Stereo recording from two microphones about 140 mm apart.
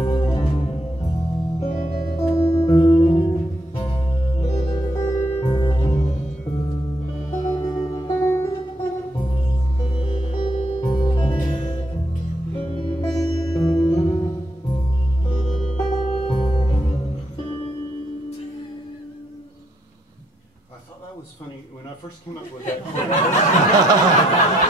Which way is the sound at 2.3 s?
25° left (ahead or behind).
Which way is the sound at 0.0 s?
30° left (ahead or behind).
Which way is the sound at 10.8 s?
30° left (ahead or behind).